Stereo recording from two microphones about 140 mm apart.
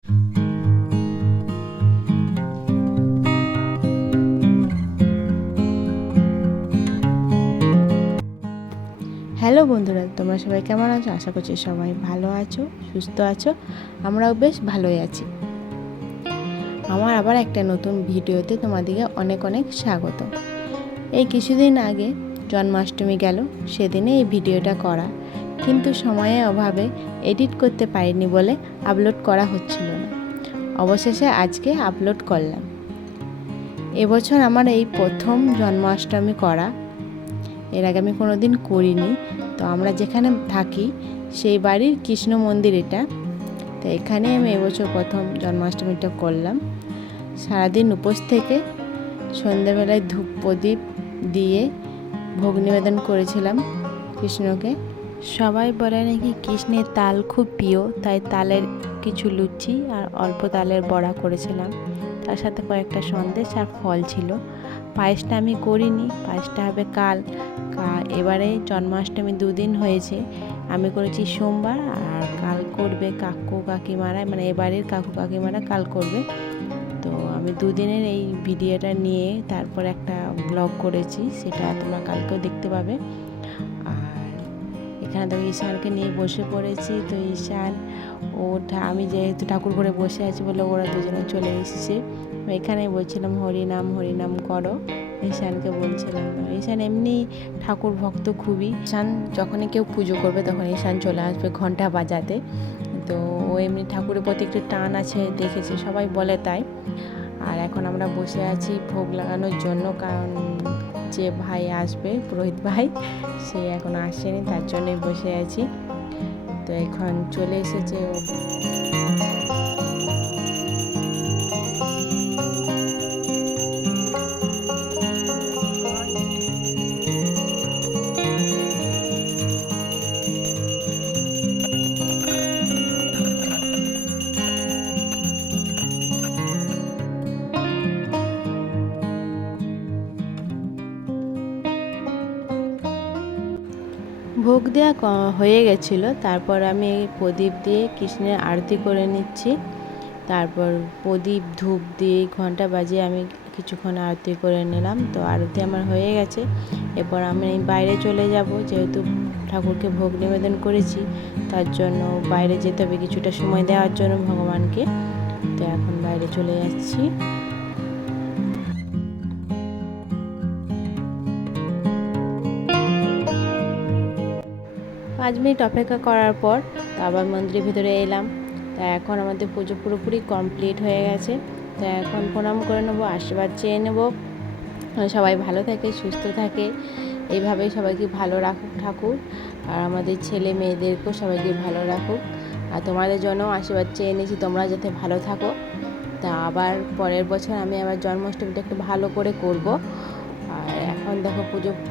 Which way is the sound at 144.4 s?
60° left (ahead or behind).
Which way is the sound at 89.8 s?
70° left (ahead or behind).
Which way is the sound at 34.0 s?
45° left (ahead or behind).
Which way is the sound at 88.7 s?
55° left (ahead or behind).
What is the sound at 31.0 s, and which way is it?
Speech, 45° left (ahead or behind).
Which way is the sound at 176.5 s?
35° left (ahead or behind).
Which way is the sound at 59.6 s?
75° left (ahead or behind).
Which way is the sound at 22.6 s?
45° left (ahead or behind).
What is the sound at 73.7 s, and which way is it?
Speech, 70° left (ahead or behind).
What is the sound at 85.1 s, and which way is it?
Speech, 65° left (ahead or behind).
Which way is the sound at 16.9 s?
35° left (ahead or behind).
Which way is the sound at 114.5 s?
35° left (ahead or behind).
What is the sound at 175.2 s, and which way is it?
A woman's voice, 50° left (ahead or behind).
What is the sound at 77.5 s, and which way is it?
Speech, 60° left (ahead or behind).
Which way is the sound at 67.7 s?
70° left (ahead or behind).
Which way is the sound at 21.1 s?
45° left (ahead or behind).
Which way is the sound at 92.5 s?
60° left (ahead or behind).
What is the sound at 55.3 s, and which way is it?
Speech, 75° left (ahead or behind).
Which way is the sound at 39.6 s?
40° left (ahead or behind).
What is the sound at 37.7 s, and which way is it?
Speech, 50° left (ahead or behind).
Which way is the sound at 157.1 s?
55° left (ahead or behind).